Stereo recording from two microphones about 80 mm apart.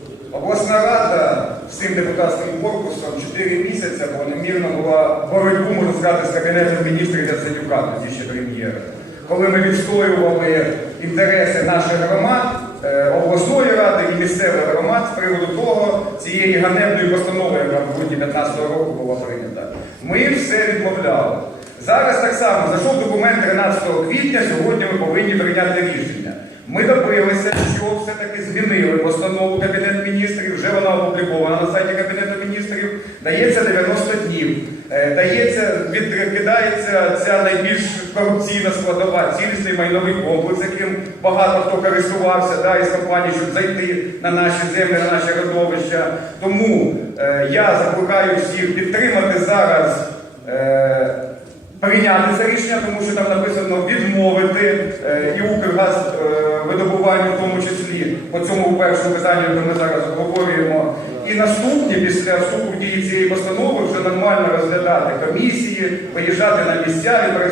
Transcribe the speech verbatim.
Обласна рада з цим депутатським корпусом чотири місяці планомірно була боротьбу, можна сказати, з Кабінетом міністрів Яценюка, тоді ще прем'єра. Коли ми відстоювали інтереси наших громад, обласної ради і місцевих громад з приводу того, цієї ганебної постанови, яка в грудні п'ятнадцятого року була прийнята. Ми все відмовляли. Зараз так само, зайшов документ тринадцятого квітня, сьогодні ми повинні прийняти рішення. Ми добилися, що все-таки змінили постанову Кабінету міністрів, вже вона опублікована на сайті Кабінету міністрів, дається дев'яносто днів, дається, відкидається ця найбільш корупційна складова, цілісний майновий комплекс, яким багато хто користувався, да, із компаній, щоб зайти на наші землі, на наші родовища. Тому е, я закликаю всіх підтримати зараз е, прийняти це рішення, тому що там написано відмовити е, і Укргазвидобування в тому числі по цьому першому питанню, яке ми зараз обговорюємо. І наступні, після вступу в дії цієї постанови, вже нормально розглядати комісії, виїжджати на місця і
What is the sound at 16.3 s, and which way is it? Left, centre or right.
A man's voice, left.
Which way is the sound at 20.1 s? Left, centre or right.
Left.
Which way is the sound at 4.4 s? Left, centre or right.
Left.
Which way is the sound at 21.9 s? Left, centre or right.
Left.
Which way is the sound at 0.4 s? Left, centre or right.
Left.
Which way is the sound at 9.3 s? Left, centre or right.
Left.